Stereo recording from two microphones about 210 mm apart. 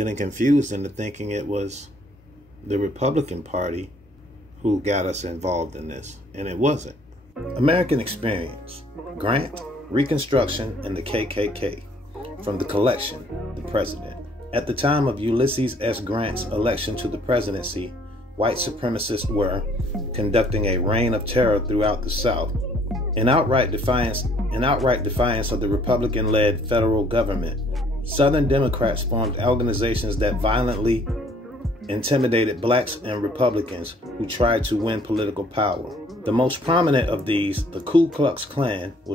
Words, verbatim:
getting confused into thinking it was the Republican Party who got us involved in this, and it wasn't. American Experience, Grant, Reconstruction, and the K K K. From the collection, The President. At the time of Ulysses S. Grant's election to the presidency, white supremacists were conducting a reign of terror throughout the South, in outright defiance, in outright defiance of the Republican-led federal government. Southern Democrats formed organizations that violently intimidated blacks and Republicans who tried to win political power. The most prominent of these, the Ku Klux Klan, was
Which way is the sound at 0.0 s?
35° right (ahead or behind).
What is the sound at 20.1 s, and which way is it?
Speech, 30° right (ahead or behind).